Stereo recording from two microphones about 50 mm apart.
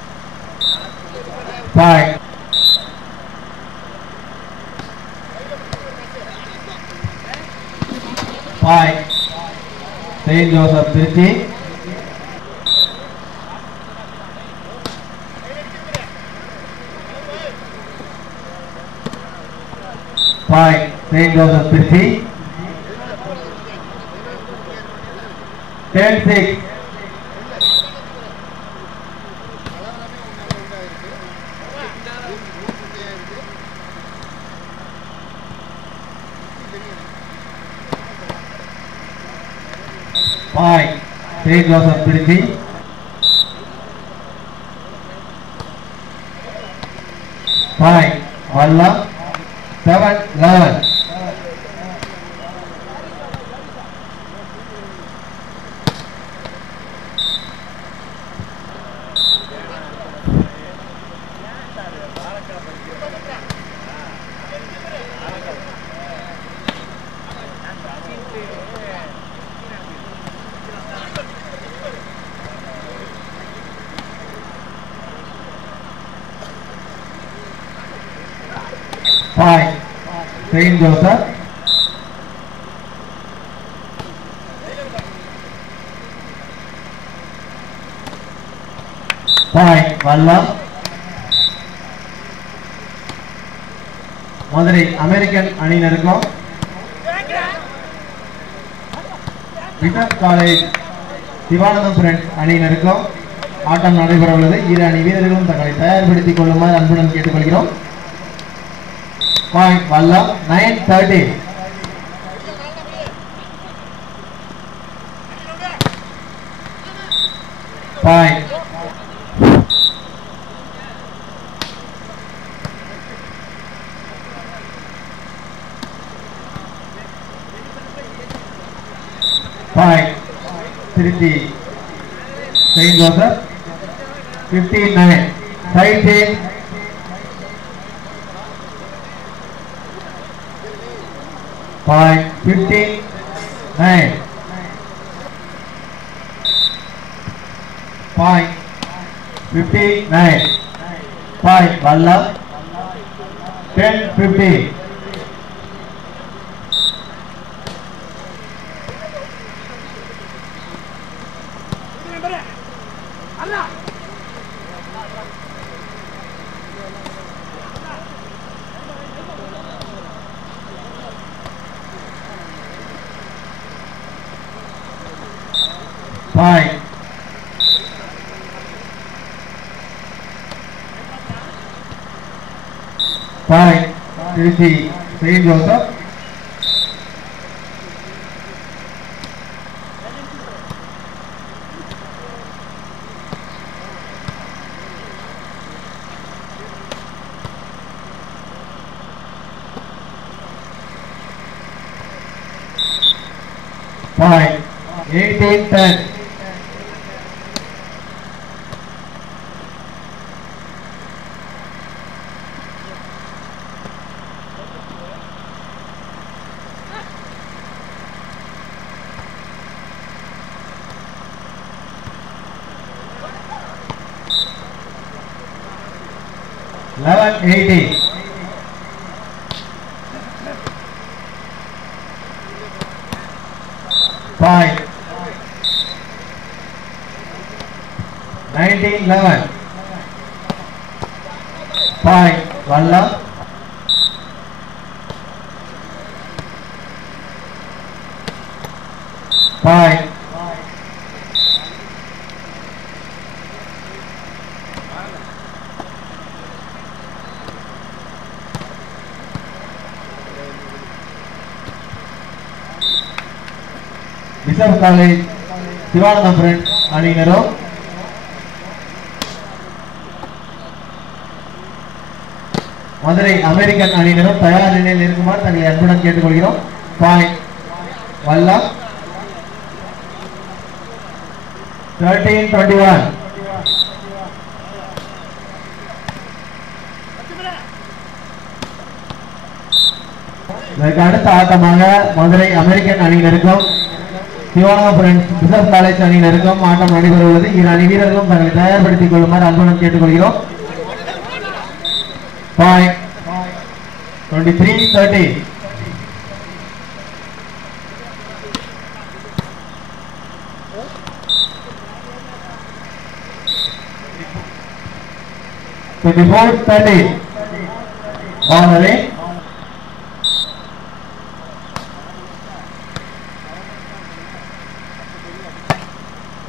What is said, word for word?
Point. Point. Saint Joseph Tirchi. Point. Saint Joseph Tirchi. ten six. Point. Saint Joseph Tirchi. Point. Valla. seven eleven. Point. Saint Joseph. Point. Valla. Madurai American அணியினருக்கும் bitter college Sivanandam friends அணியினருக்கும் ஆட்டம் நடைபெற உள்ளது. இரு அணி வீரர்களும் தங்களை தயார்படுத்திக் கொள்ளுமாறு அன்புடன் கேட்டுக்கொள்கிறோம். Point. Valla. nine thirty. Point. Point. Tirchi. Saint Joseph. fifteen nine. Side change. Point. fifteen nine. Point. fifteen nine. Point. Valla. ten fifty. Five. Five. Fifty. Saint Joseph. Five. Eighteen ten. Eleven eighty. Five. Nineteen eleven. Five. One love. Five. Bishop College, Sivananda friend, आणि narrow. Madurai American அணியினரும் தயார் நிலையில் இருக்குமாறு தங்களை அன்புடன் கேட்டுக்கொள்கிறோம். Point வல்லா thirteen twenty-one. இதற்கு அடுத்த ஆட்டமாக Madurai American அணியினருக்கும் Sivananda friends bishop college அணியினருக்கும் ஆட்டம் நடைபெற உள்ளது. இரு அணி வீரர்களும் தங்களை தயார்படுத்திக் கொள்ளுமாறு அன்புடன் கேட்டுக்கொள்கிறோம். Point twenty-three thirty. twenty-four thirty. Ball away.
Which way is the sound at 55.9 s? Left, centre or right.
Centre.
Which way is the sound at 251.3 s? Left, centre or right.
Centre.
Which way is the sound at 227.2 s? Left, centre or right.
Centre.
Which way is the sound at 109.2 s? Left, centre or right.
Centre.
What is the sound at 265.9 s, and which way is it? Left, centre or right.
A man's voice, right.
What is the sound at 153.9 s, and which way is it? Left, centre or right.
A man's voice, centre.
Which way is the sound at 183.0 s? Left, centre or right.
Centre.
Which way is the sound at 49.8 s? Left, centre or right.
Centre.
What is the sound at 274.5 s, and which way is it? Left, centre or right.
A man's voice, centre.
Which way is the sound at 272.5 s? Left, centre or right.
Centre.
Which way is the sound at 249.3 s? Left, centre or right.
Centre.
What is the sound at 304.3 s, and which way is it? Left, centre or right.
A man's voice, right.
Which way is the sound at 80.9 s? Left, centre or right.
Centre.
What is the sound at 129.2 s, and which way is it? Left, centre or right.
Basketball bounce, centre.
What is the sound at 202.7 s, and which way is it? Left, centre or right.
Vehicle, centre.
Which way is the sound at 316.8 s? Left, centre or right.
Centre.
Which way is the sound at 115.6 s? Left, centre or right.
Centre.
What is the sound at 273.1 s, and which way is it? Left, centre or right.
A man's voice, centre.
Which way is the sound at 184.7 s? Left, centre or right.
Centre.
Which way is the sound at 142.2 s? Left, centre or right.
Centre.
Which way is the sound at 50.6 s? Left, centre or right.
Centre.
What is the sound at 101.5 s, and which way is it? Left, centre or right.
A man's voice, right.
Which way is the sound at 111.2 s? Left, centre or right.
Centre.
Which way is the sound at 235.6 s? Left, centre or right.
Centre.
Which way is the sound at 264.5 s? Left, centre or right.
Right.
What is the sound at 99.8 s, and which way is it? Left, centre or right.
A man's voice, centre.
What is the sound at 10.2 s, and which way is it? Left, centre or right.
A man's voice, centre.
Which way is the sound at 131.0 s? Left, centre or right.
Right.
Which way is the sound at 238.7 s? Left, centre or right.
Centre.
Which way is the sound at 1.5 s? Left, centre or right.
Centre.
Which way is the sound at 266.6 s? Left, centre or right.
Centre.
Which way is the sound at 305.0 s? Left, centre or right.
Centre.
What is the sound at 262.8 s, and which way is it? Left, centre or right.
Vehicle, centre.